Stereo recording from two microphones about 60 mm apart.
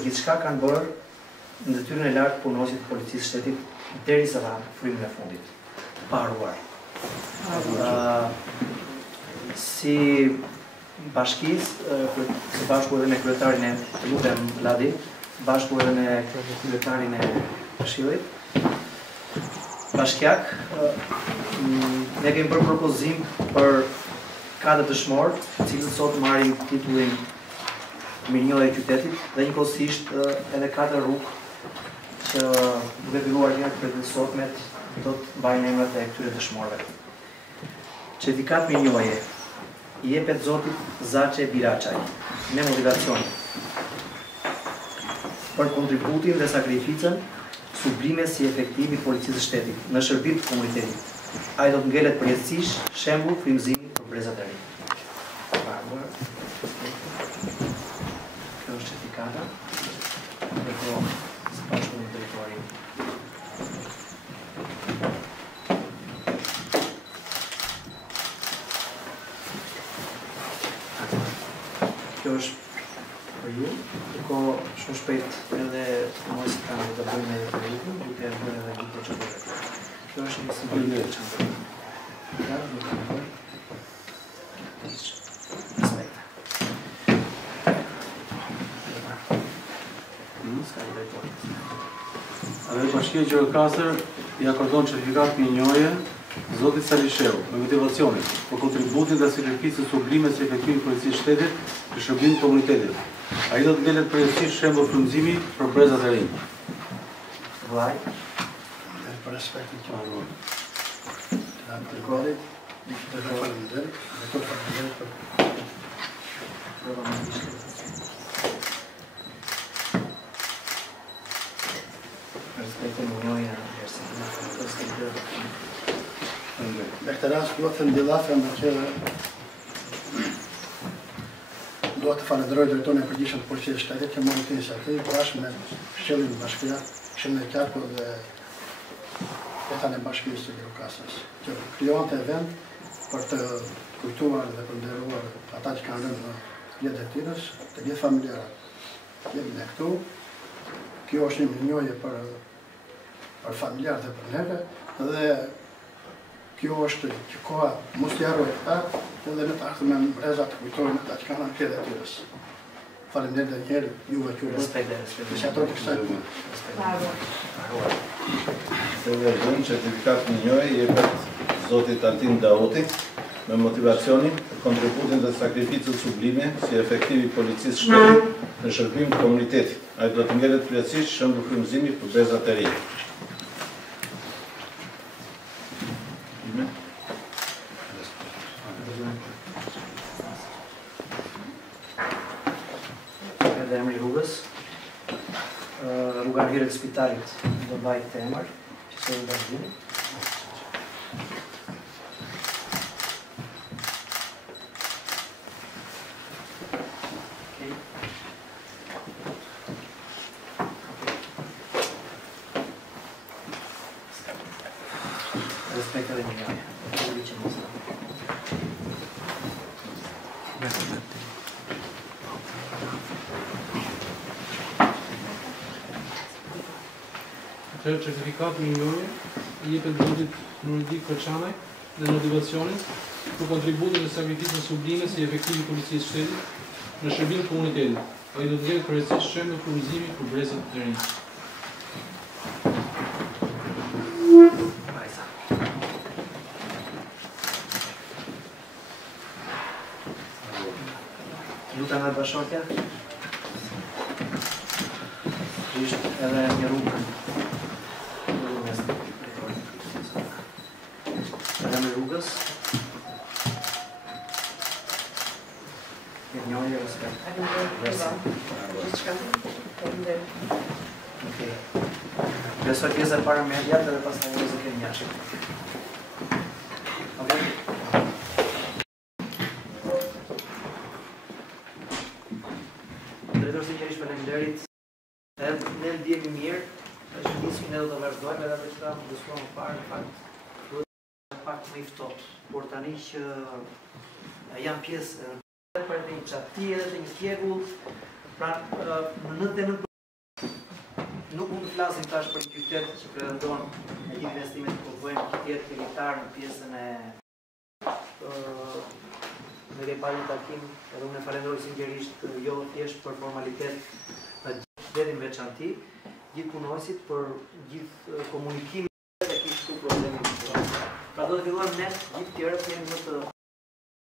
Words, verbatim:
Gjithçka kanë bërë në detyrën e lartë punonësit të policisë shtetit derisa dha frymën e fundit. Të paruar. Uh, si bashkisë, uh, së bashku edhe me kryetarin e lutem Ladi, së bashku edhe me kryetarin e Këshillit, bashkiak, uh, ne kemi bërë propozim për katër dëshmorë, të cilët sot marrin titullin mirënjohje e qytetit dhe njëkohësisht edhe katër rrugë që duke filluar një për të sotmet do të mbajnë emrat e këtyre dëshmorëve. Certifikat mirënjohje i jepet zotit Zaçe Biraçaj me motivacion për kontributin dhe sakrificën sublimes si efektiv i policisë shtetit në shërbim të komunitetit. Ai do të ngelet përjetësisht shembull frymëzimi për brezat e ri. Kjo është certifikata. Dhe kjo së bashku me drejtorin. Kjo është për ju. Ko shumë shpejt edhe mos kanë të bëjnë edhe për ju, duke bërë edhe gjithë që bërë. Kjo është një simbol e çantë. Ja, nuk e bëj. Respekt. Nuk ka drejtor. Ajo bashkia Gjirokastër i akordon certifikat mirënjohje zotit Salisheu me motivacionin për kontributin dhe sakrificën sublime si efektiv i policisë shtetit në shërbim të komunitetit. Ai do të ngelet përjetësisht shembull frymëzimi për brezat e rinj. Vllai, për respektin që më Të tërgodit, të tërgodit, të tërgodit për respektin më njojë në universitetin. Në këtë rast, duhet të ndilafem që duhet të falenderoj drejtorin e përgjithshëm të policisë shtetit që mori këtë iniciativë bashkë me Këshillin Bashkia, Këshillin e Qarkut dhe Etan e Bashkisë të Gjirokasтрës, që krijonte event për të kujtuar dhe për nderuar ata që kanë rënë në jetë e tyres, të gjithë familjarët. Jemi ne këtu. Kjo është një mirënjohje për për familjarët dhe për neve, dhe kjo është që koha mos t'i harrojë ata, edhe në të ardhmen breza të kujtojnë ata që kanë rënë në jetë e tyres. Faleminderit edhe juve që u bët. Dhe që ato të kësaj punë. Të vazhdojmë certifikat në njoj jepet Zotit Altin Dauti me motivacionin, kontributin dhe sakrificët sublime si efektivi policisë shtetit në shërbim të komunitetit. A i do të ngelet plotësisht shëmbu frymëzimi për bezat e rinj. Edhe emri rrugës. Rruga Virë të Spitalit do mbajt të emër, që se në vazhdim. Respekt edhe një gajë. Atëherë certifikati i njohje i jepet Zotit Nureddin Koçanaj dhe motivacionin për kontributin dhe sakrificën sublime si efektivi policisë shtetit në shërbim të komunitetit. Ai do të ngelet kryesisht shembull frymëzimi për brezat të rinj. Luta nga bashkëtia. Ishte edhe një rrugë. Edhe me rrugës. E njojë e respekt. Okej. Besoj pjesë e para me mediat edhe pas të njëzë ke njashtë. Okej? Drejtor sinqerisht faleminderit. Edhe ne ndjemi mirë, është nismi ne do të vazhdojmë edhe që ta mësuar më parë në fakt duhet pak më i ftohtë, por tani që janë pjesë për të një çati edhe të një tjegull, pra në nëntëdhjetë e nënt nuk mund të flasim tash për një qytet që pretendon e një investimet të përvojmë qytet militar në pjesën e me ke parë një takim, edhe unë e falenderoj sinqerisht jo thjesht për formalitet në vetëm veçanti, gjithë punojësit për gjithë komunikimin e kishtu problemin. Pra do të fillojmë ne, gjithë tjerët jemi më të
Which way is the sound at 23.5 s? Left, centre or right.
Centre.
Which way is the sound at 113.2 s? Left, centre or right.
Centre.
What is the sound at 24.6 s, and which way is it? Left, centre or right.
Speech, centre.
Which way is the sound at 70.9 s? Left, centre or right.
Centre.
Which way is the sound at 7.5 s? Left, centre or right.
Centre.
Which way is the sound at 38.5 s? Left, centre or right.
Centre.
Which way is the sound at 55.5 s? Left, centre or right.
Centre.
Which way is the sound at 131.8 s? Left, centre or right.
Centre.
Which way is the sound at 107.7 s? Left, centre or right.
Centre.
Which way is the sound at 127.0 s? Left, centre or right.
Centre.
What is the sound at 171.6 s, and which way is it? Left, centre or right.
A man's voice, centre.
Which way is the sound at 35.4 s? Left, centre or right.
Centre.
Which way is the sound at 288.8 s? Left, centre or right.
Right.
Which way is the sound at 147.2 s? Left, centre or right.
Centre.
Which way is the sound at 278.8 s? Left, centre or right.
Left.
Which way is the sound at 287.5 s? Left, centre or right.
Right.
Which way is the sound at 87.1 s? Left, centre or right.
Centre.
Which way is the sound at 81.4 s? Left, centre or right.
Centre.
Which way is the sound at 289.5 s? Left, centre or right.
Centre.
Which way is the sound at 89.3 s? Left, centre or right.
Centre.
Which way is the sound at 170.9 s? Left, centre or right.
Right.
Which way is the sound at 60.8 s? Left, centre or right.
Centre.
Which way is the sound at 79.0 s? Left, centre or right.
Centre.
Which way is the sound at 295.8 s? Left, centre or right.
Right.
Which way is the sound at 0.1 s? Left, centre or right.
Centre.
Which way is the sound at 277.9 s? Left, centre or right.
Centre.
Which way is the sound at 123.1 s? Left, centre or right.
Centre.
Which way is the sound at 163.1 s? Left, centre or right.
Centre.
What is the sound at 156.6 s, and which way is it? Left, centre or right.
Speech, centre.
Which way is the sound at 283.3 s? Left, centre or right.
Right.